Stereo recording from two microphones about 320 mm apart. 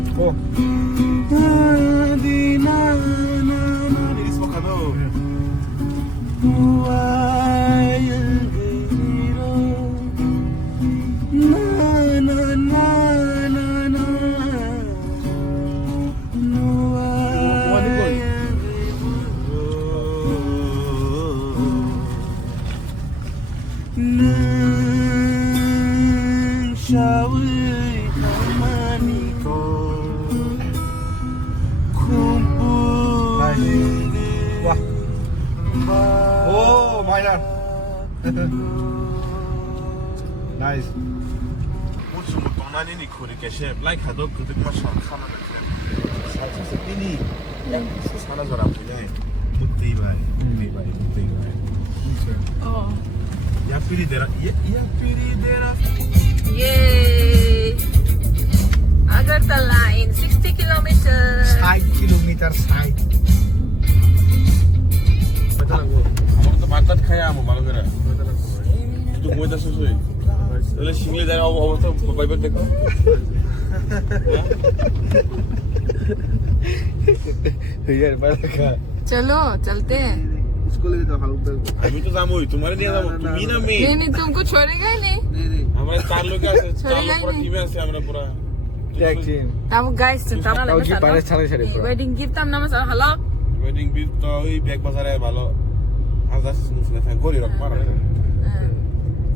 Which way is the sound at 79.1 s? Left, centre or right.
Centre.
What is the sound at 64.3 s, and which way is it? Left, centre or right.
Music, centre.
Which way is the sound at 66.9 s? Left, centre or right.
Centre.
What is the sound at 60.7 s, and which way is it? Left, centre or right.
Music, centre.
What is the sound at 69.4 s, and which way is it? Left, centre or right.
Speech, centre.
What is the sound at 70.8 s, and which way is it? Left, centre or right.
Speech, left.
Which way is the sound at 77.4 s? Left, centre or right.
Left.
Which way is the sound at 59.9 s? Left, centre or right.
Left.